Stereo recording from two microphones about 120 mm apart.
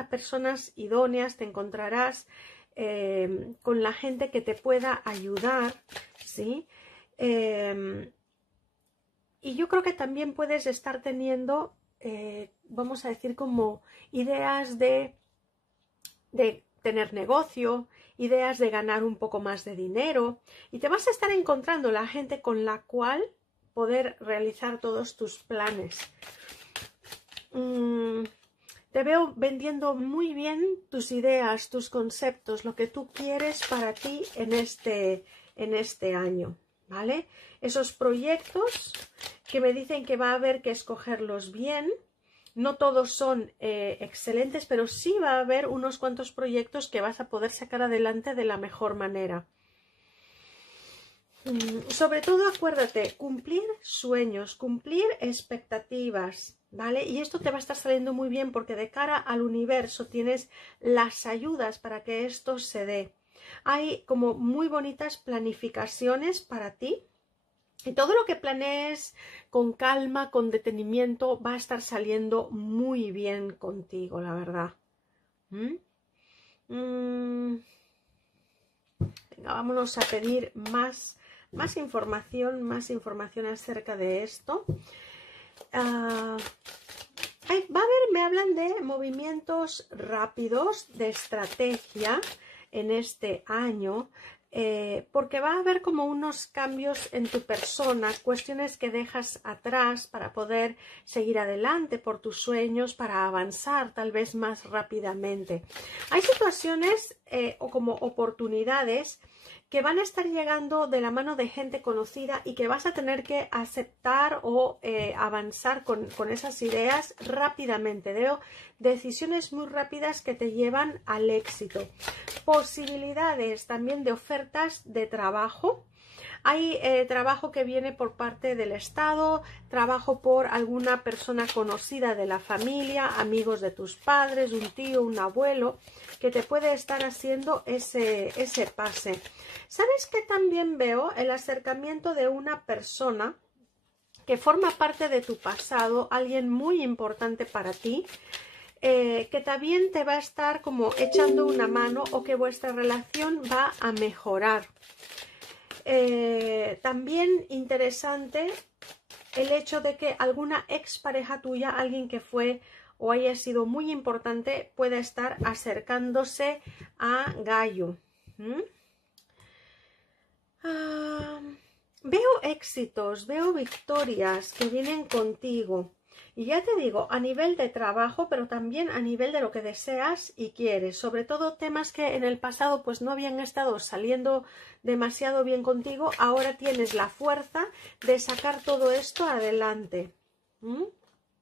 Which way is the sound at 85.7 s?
15° right (ahead or behind).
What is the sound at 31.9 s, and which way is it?
Speech, 30° right (ahead or behind).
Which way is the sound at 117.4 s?
15° right (ahead or behind).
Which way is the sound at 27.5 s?
15° right (ahead or behind).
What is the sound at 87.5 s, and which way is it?
Speech, 20° right (ahead or behind).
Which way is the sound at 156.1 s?
25° right (ahead or behind).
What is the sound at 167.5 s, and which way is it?
Speech, centre (ahead or behind).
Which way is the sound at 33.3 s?
10° right (ahead or behind).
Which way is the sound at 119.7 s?
15° right (ahead or behind).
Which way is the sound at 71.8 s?
10° right (ahead or behind).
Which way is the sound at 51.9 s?
20° right (ahead or behind).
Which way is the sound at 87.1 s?
Centre (ahead or behind).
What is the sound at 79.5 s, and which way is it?
Speech, 20° right (ahead or behind).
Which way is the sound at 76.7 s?
15° right (ahead or behind).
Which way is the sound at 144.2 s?
15° right (ahead or behind).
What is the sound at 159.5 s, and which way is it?
Speech, 25° right (ahead or behind).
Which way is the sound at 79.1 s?
Centre (ahead or behind).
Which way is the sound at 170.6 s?
Centre (ahead or behind).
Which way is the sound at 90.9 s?
15° right (ahead or behind).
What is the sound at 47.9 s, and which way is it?
Speech, 15° right (ahead or behind).